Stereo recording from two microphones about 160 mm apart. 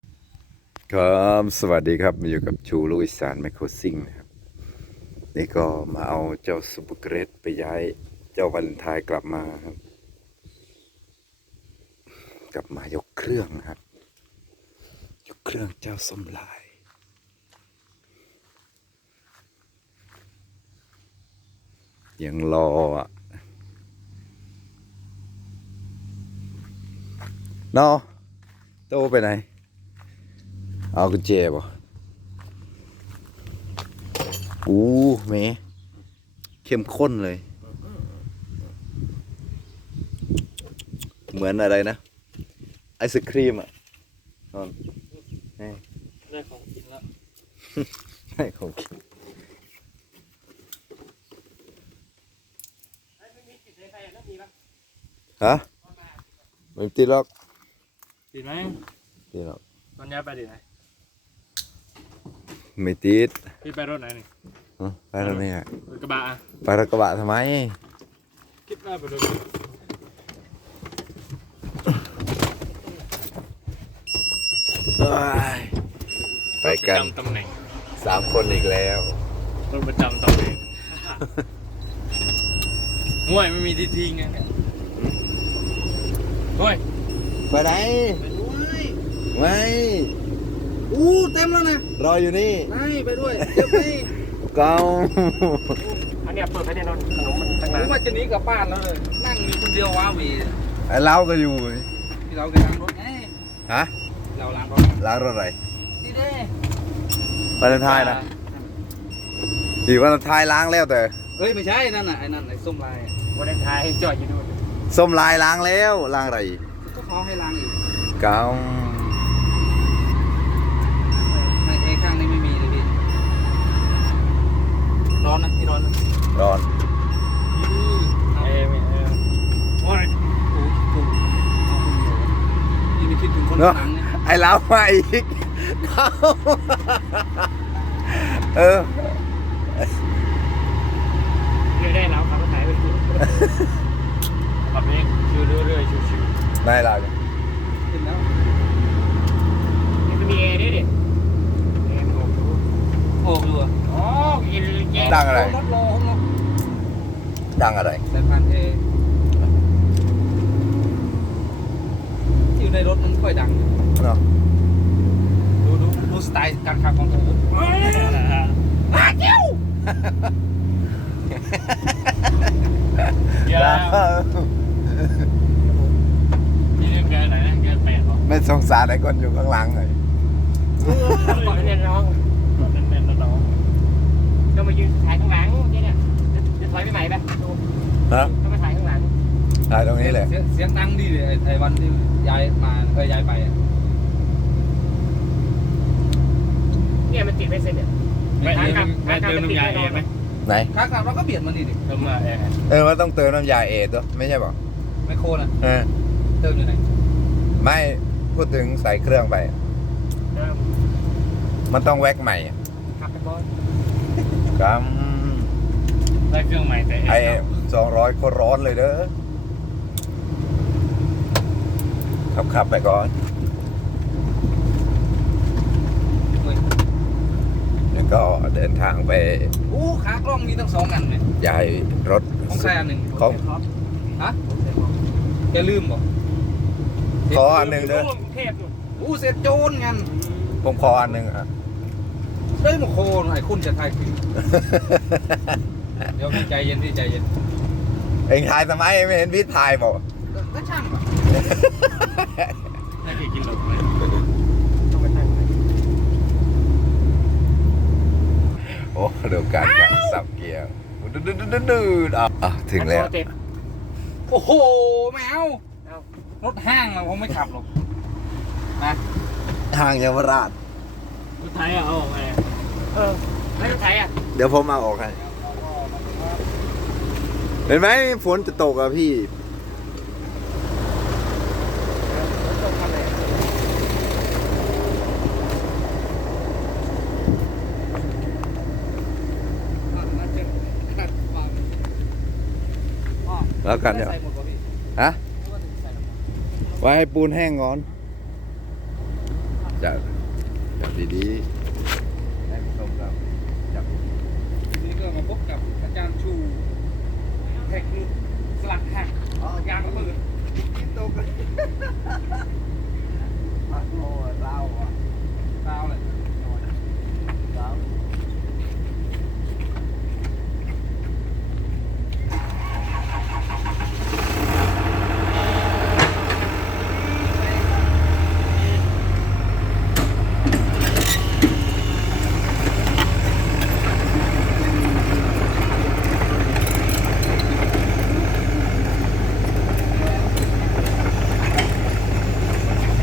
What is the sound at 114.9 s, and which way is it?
Speech, 15° left (ahead or behind).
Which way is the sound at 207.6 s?
70° left (ahead or behind).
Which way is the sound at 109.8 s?
15° left (ahead or behind).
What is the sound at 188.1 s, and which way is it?
Speech, 40° left (ahead or behind).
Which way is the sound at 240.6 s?
40° left (ahead or behind).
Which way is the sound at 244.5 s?
65° left (ahead or behind).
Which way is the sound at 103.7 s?
5° right (ahead or behind).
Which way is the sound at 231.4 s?
70° left (ahead or behind).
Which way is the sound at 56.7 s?
25° left (ahead or behind).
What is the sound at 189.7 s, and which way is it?
Speech, 50° left (ahead or behind).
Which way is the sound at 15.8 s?
45° left (ahead or behind).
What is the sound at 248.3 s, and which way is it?
Speech, 50° left (ahead or behind).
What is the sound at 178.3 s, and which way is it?
Speech, centre (ahead or behind).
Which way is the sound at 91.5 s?
35° left (ahead or behind).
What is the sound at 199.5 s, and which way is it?
Speech, 90° right.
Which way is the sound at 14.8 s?
25° left (ahead or behind).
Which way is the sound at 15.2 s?
40° left (ahead or behind).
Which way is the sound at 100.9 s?
15° left (ahead or behind).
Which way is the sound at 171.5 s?
Centre (ahead or behind).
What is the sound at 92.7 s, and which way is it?
Speech, 25° left (ahead or behind).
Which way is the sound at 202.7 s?
60° left (ahead or behind).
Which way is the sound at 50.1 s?
50° left (ahead or behind).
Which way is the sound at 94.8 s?
5° right (ahead or behind).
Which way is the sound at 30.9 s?
25° left (ahead or behind).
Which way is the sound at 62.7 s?
15° left (ahead or behind).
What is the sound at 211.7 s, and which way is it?
Speech, 50° left (ahead or behind).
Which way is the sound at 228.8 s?
75° left (ahead or behind).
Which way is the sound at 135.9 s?
35° left (ahead or behind).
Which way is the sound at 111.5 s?
90° left.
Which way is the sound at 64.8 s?
25° left (ahead or behind).